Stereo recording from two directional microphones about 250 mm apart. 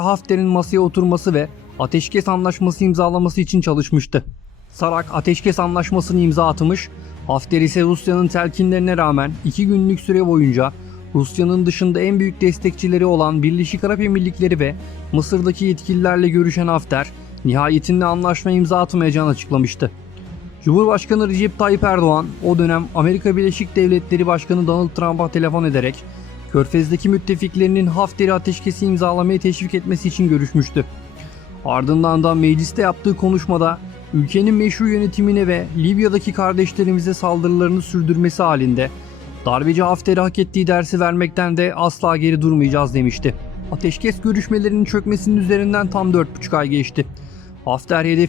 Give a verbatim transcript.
Hafter'in masaya oturması ve ateşkes anlaşması imzalaması için çalışmıştı. Sarak ateşkes anlaşmasını imza atmış, Hafter ise Rusya'nın telkinlerine rağmen iki günlük süre boyunca Rusya'nın dışında en büyük destekçileri olan Birleşik Arap Emirlikleri ve Mısır'daki yetkililerle görüşen Hafter, nihayetinde anlaşma imza atmayacağını açıklamıştı. Cumhurbaşkanı Recep Tayyip Erdoğan o dönem Amerika Birleşik Devletleri Başkanı Donald Trump'a telefon ederek Körfez'deki müttefiklerinin Hafter'i ateşkesi imzalamaya teşvik etmesi için görüşmüştü. Ardından da mecliste yaptığı konuşmada ülkenin meşru yönetimine ve Libya'daki kardeşlerimize saldırılarını sürdürmesi halinde darbeci Hafter'e hak ettiği dersi vermekten de asla geri durmayacağız demişti. Ateşkes görüşmelerinin çökmesinin üzerinden tam dört buçuk ay geçti. Hafter hedefi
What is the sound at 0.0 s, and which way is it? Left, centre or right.
Speech, centre.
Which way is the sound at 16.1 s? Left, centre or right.
Centre.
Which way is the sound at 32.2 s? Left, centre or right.
Centre.